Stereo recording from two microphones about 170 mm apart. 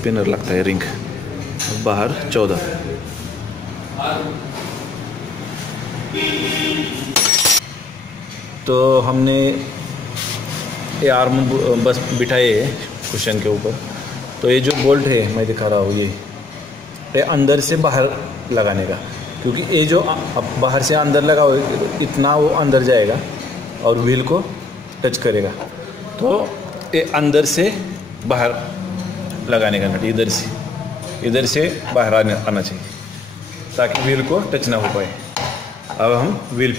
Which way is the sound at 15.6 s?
30° right (ahead or behind).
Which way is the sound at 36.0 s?
10° right (ahead or behind).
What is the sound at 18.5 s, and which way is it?
Speech, 20° right (ahead or behind).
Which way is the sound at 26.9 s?
Centre (ahead or behind).